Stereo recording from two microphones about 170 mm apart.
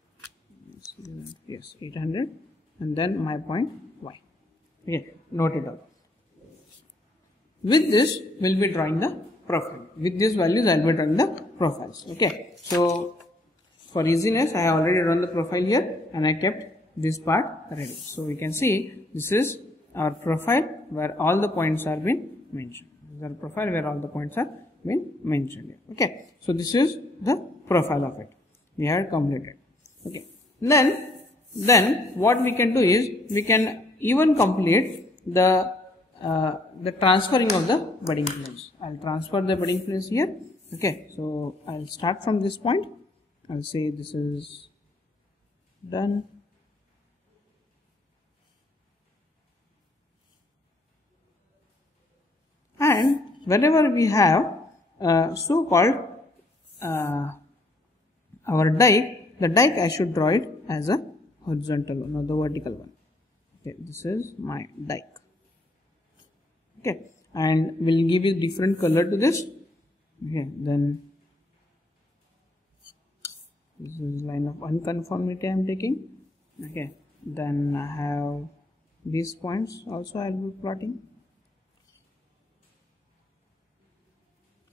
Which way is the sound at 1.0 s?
25° left (ahead or behind).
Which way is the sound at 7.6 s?
25° left (ahead or behind).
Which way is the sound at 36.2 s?
30° left (ahead or behind).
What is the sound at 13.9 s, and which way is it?
Speech, 20° left (ahead or behind).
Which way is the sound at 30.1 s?
15° left (ahead or behind).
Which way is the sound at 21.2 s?
15° left (ahead or behind).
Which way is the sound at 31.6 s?
15° left (ahead or behind).